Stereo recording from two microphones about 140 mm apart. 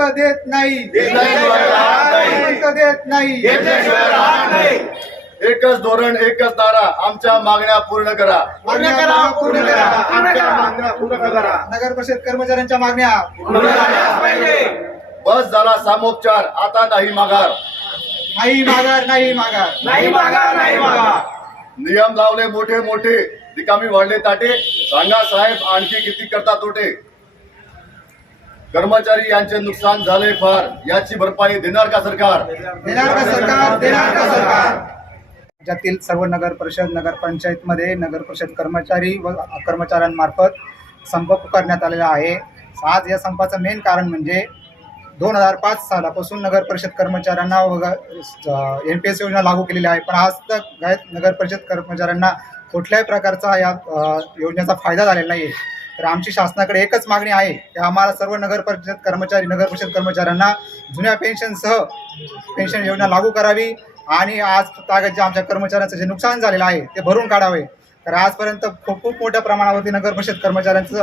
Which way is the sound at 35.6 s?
5° left (ahead or behind).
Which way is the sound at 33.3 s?
Centre (ahead or behind).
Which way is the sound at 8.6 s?
Centre (ahead or behind).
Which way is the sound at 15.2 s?
15° left (ahead or behind).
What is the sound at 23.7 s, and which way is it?
A man's voice, 15° left (ahead or behind).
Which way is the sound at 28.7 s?
10° left (ahead or behind).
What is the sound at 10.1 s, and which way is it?
A man's voice, 10° left (ahead or behind).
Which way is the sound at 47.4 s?
5° left (ahead or behind).